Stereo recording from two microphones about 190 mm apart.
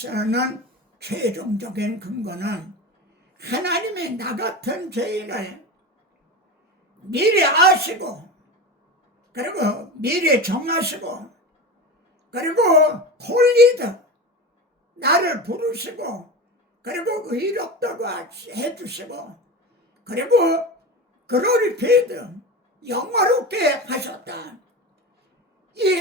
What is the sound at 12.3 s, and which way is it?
Speech, 60° right (ahead or behind).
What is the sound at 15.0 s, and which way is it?
Speech, 55° right (ahead or behind).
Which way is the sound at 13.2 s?
60° right (ahead or behind).